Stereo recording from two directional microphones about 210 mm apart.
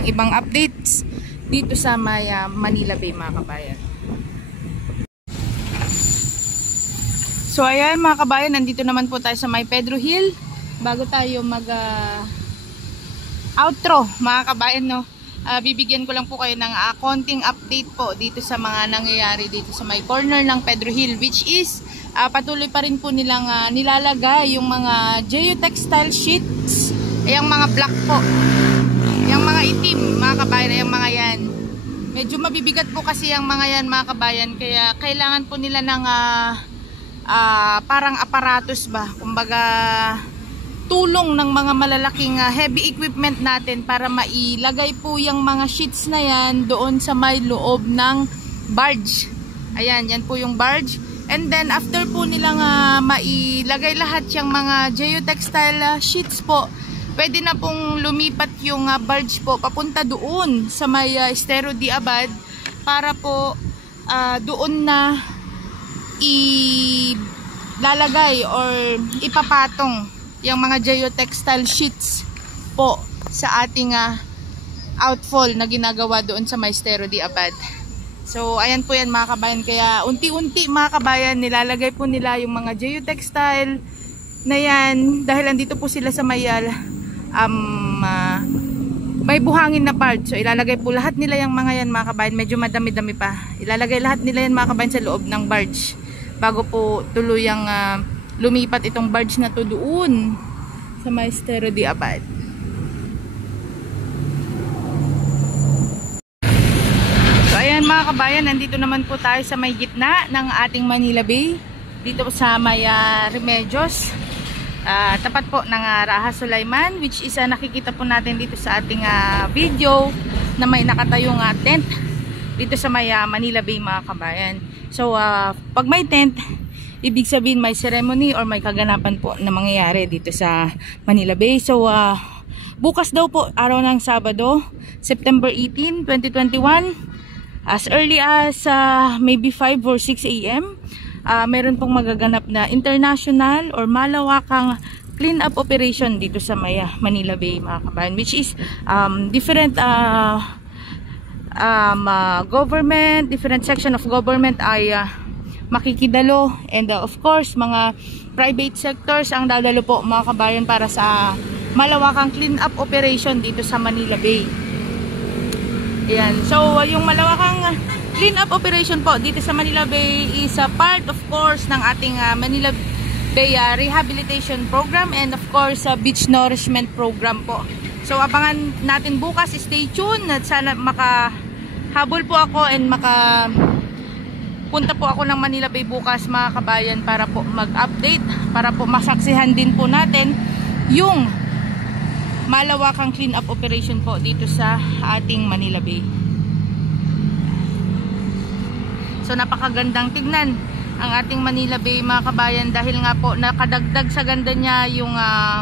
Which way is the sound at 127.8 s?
20° right (ahead or behind).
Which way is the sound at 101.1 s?
35° right (ahead or behind).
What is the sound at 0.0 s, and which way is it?
A man's voice, 35° right (ahead or behind).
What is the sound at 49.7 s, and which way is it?
Speech, 15° right (ahead or behind).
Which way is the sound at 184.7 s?
25° right (ahead or behind).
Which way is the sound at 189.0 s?
35° right (ahead or behind).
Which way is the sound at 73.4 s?
15° right (ahead or behind).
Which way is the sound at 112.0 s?
15° right (ahead or behind).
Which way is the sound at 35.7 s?
20° right (ahead or behind).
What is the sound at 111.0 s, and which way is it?
A woman's voice, 35° right (ahead or behind).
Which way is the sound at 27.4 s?
15° right (ahead or behind).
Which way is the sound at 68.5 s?
30° right (ahead or behind).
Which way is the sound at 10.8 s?
30° right (ahead or behind).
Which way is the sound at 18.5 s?
10° right (ahead or behind).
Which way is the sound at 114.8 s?
10° right (ahead or behind).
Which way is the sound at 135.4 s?
25° right (ahead or behind).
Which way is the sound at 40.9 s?
35° right (ahead or behind).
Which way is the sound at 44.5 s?
25° right (ahead or behind).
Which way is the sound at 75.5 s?
20° right (ahead or behind).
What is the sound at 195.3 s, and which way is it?
Speech, 35° right (ahead or behind).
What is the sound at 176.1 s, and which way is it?
Speech, 45° right (ahead or behind).